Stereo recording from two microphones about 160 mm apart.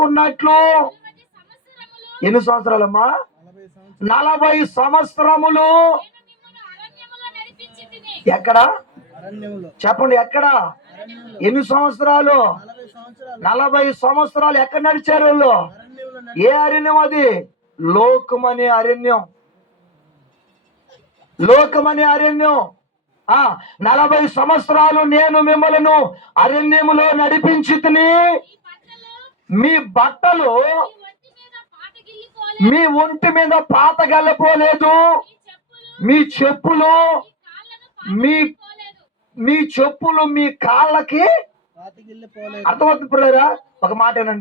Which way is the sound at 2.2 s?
45° left (ahead or behind).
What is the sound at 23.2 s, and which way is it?
A man's voice, 45° left (ahead or behind).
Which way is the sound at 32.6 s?
45° left (ahead or behind).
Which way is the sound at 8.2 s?
45° left (ahead or behind).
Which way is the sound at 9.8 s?
45° left (ahead or behind).